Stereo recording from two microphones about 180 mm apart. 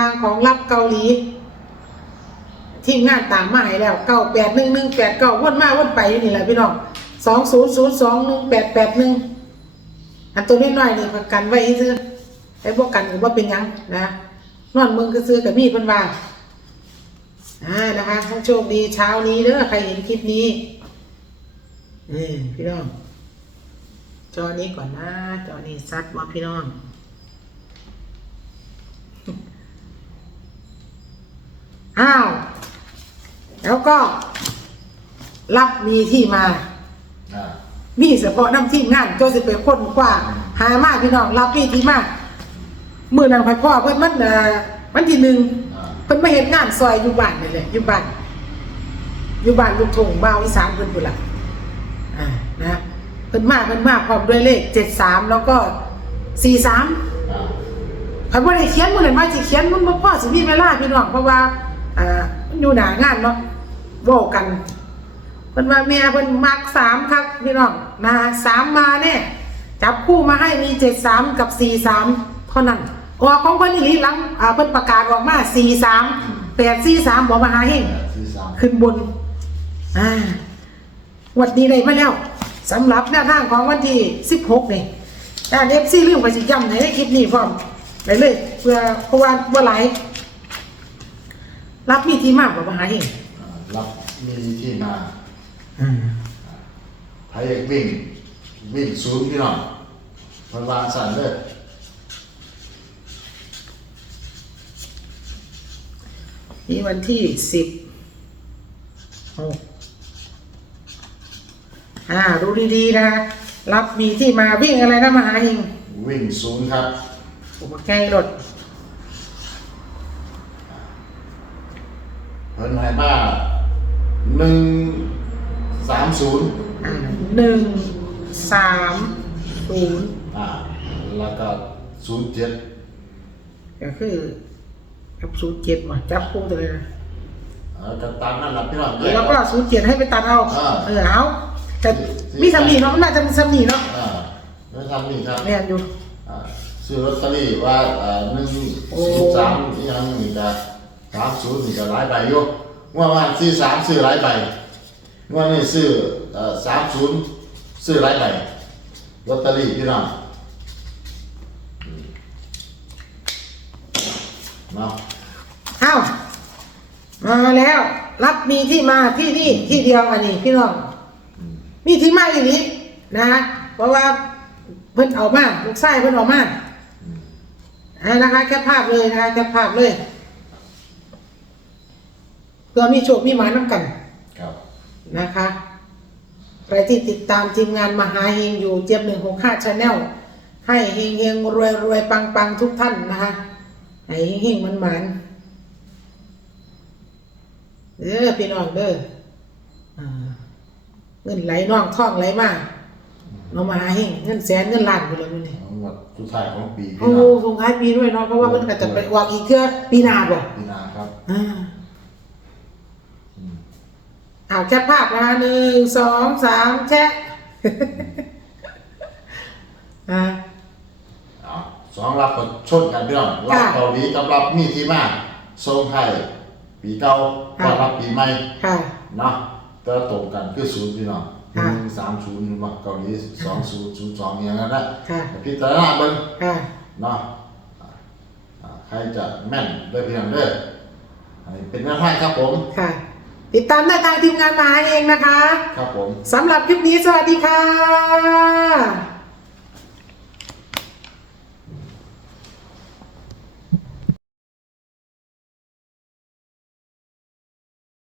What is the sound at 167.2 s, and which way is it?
A man's voice, 15° left (ahead or behind).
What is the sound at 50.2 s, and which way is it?
A woman's voice, 15° left (ahead or behind).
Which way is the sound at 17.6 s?
15° left (ahead or behind).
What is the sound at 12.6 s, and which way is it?
Speech, 15° left (ahead or behind).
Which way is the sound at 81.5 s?
15° left (ahead or behind).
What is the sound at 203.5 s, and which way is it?
A woman's voice, 15° left (ahead or behind).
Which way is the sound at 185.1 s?
15° left (ahead or behind).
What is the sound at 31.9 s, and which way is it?
Speech, 10° left (ahead or behind).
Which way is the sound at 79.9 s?
15° left (ahead or behind).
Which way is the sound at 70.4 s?
10° left (ahead or behind).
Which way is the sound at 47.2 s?
15° left (ahead or behind).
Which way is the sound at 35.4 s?
15° left (ahead or behind).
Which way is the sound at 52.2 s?
15° left (ahead or behind).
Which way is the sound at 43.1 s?
10° left (ahead or behind).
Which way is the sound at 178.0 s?
15° left (ahead or behind).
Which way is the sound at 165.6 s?
10° left (ahead or behind).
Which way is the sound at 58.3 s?
15° left (ahead or behind).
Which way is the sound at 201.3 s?
15° left (ahead or behind).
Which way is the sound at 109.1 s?
15° left (ahead or behind).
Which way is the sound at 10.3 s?
15° left (ahead or behind).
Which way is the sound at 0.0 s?
20° left (ahead or behind).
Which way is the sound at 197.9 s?
15° left (ahead or behind).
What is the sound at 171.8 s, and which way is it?
A man's voice, 15° left (ahead or behind).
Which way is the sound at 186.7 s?
15° left (ahead or behind).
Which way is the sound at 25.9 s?
10° left (ahead or behind).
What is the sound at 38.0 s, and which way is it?
A woman's voice, 15° left (ahead or behind).